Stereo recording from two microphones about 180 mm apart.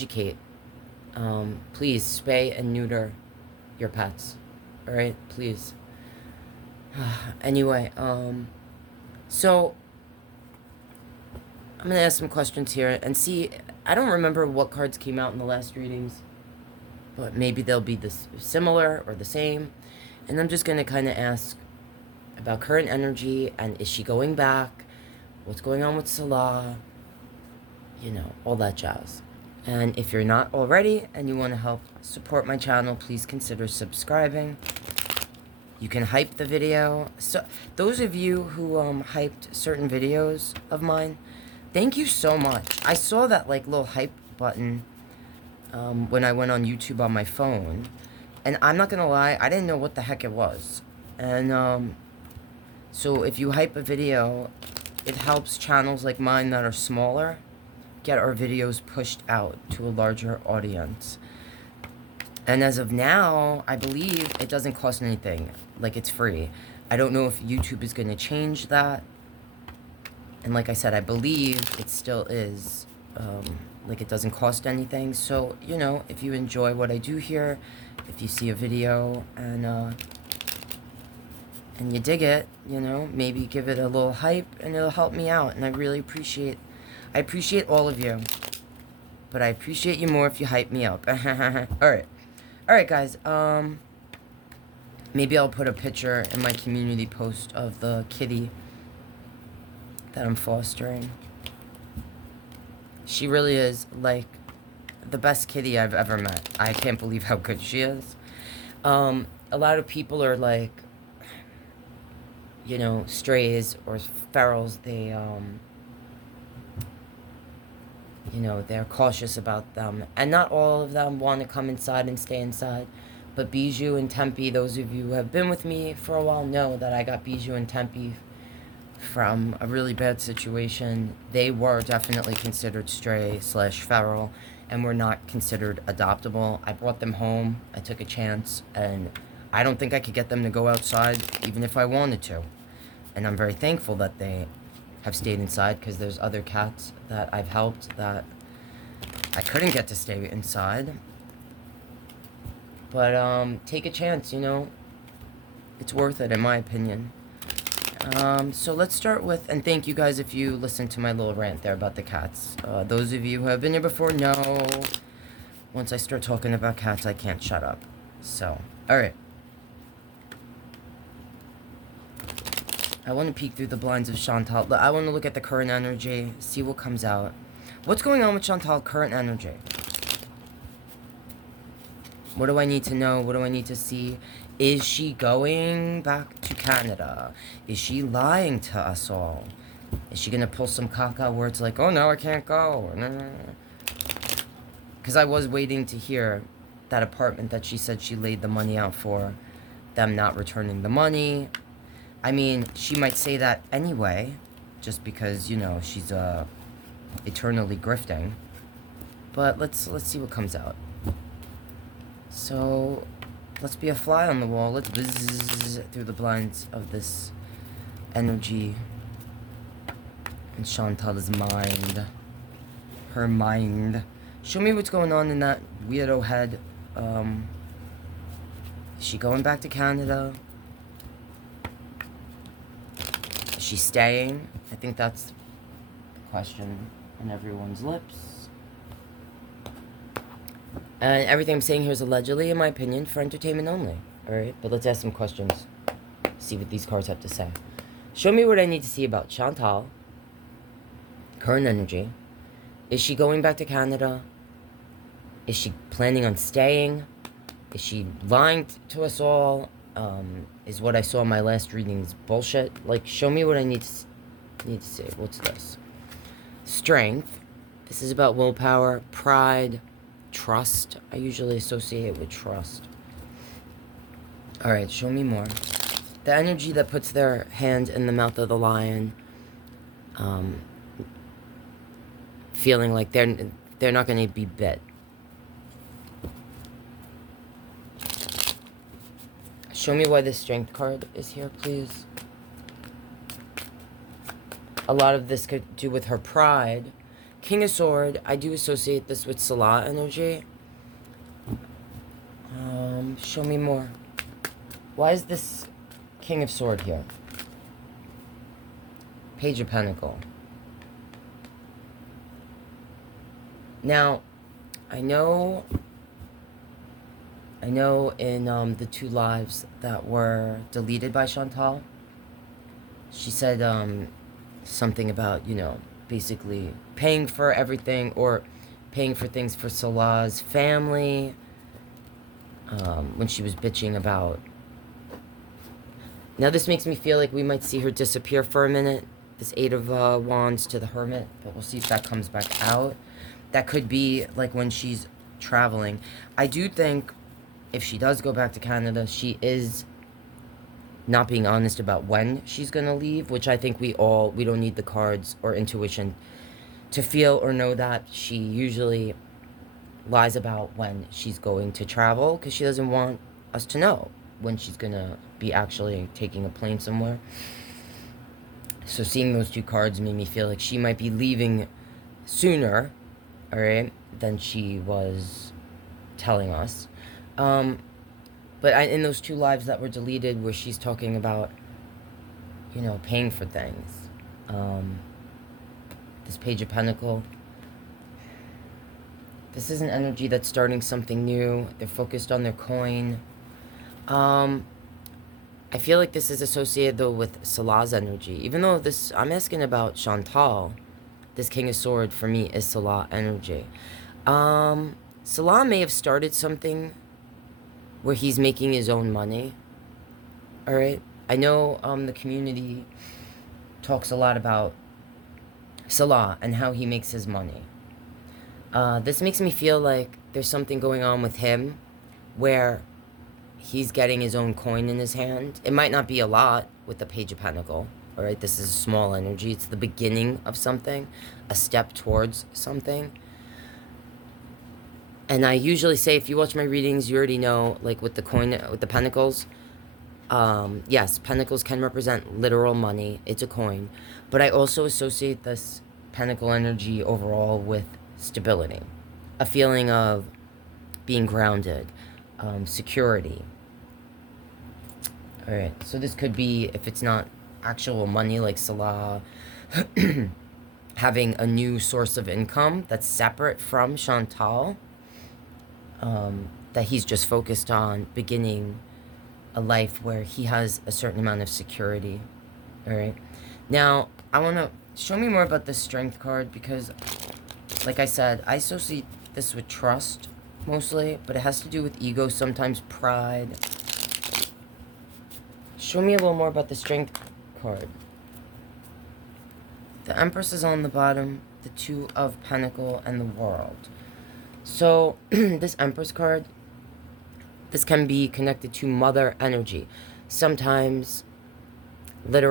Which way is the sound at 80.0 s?
40° right (ahead or behind).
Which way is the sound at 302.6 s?
65° right (ahead or behind).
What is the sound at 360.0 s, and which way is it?
Speech, 60° right (ahead or behind).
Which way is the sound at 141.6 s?
70° right (ahead or behind).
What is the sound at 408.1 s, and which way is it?
Speech, 70° right (ahead or behind).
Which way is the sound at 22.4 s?
65° right (ahead or behind).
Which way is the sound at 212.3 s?
65° right (ahead or behind).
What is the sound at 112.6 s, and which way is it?
Speech, 65° right (ahead or behind).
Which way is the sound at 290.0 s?
50° right (ahead or behind).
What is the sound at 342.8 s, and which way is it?
Speech, 65° right (ahead or behind).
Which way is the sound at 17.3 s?
70° right (ahead or behind).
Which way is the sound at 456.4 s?
65° right (ahead or behind).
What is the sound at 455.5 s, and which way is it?
Speech, 60° right (ahead or behind).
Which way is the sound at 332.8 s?
65° right (ahead or behind).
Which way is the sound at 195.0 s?
70° right (ahead or behind).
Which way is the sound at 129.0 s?
70° right (ahead or behind).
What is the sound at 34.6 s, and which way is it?
Crumpling, 35° right (ahead or behind).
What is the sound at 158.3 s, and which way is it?
Speech, 70° right (ahead or behind).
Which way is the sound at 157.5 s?
40° right (ahead or behind).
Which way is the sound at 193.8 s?
40° right (ahead or behind).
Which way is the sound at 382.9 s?
55° right (ahead or behind).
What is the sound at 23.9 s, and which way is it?
Speech, 65° right (ahead or behind).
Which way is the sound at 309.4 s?
60° right (ahead or behind).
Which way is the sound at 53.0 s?
70° right (ahead or behind).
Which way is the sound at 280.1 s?
65° right (ahead or behind).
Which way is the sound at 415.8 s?
60° right (ahead or behind).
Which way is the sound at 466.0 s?
60° right (ahead or behind).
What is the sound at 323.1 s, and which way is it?
Speech, 65° right (ahead or behind).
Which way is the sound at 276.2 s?
65° right (ahead or behind).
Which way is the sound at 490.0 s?
75° right (ahead or behind).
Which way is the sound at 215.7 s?
70° right (ahead or behind).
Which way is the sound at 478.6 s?
70° right (ahead or behind).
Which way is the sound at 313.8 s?
60° right (ahead or behind).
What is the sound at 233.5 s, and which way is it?
Speech, 70° right (ahead or behind).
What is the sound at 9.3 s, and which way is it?
Speech, 65° right (ahead or behind).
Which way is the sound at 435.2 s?
60° right (ahead or behind).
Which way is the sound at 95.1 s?
65° right (ahead or behind).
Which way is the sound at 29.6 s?
70° right (ahead or behind).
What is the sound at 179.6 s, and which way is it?
Shuffling cards, 35° right (ahead or behind).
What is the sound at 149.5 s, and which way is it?
Speech, 70° right (ahead or behind).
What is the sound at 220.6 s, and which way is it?
Speech, 70° right (ahead or behind).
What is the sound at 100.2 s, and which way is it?
Speech, 70° right (ahead or behind).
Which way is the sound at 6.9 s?
65° right (ahead or behind).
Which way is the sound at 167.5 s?
70° right (ahead or behind).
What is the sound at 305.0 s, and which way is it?
Speech, 40° right (ahead or behind).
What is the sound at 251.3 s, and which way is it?
Speech, 50° right (ahead or behind).